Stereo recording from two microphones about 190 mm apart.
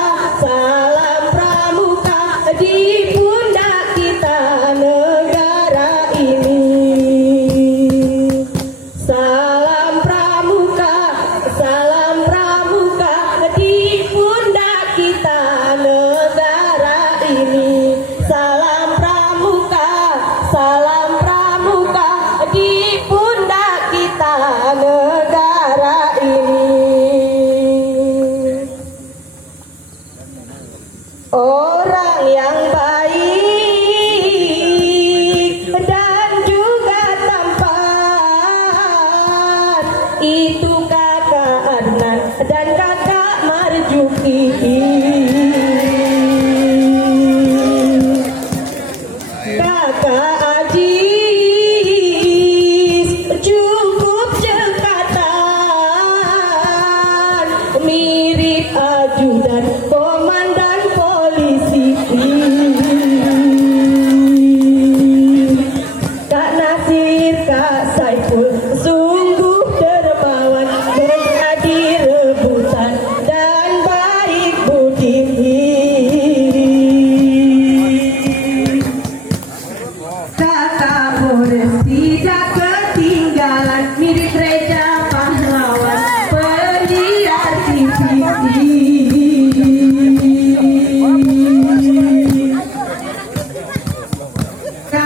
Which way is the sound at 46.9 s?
40° right (ahead or behind).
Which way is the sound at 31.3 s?
25° right (ahead or behind).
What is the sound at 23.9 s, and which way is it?
Music, 20° right (ahead or behind).